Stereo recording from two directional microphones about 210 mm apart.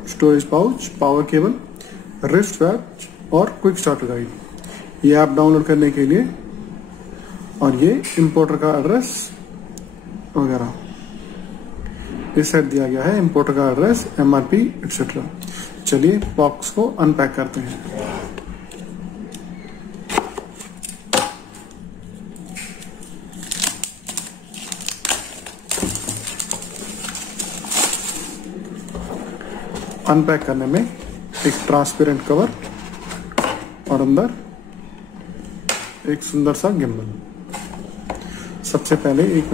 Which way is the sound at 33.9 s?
15° right (ahead or behind).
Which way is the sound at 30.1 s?
15° right (ahead or behind).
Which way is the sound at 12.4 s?
15° right (ahead or behind).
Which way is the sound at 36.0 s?
5° right (ahead or behind).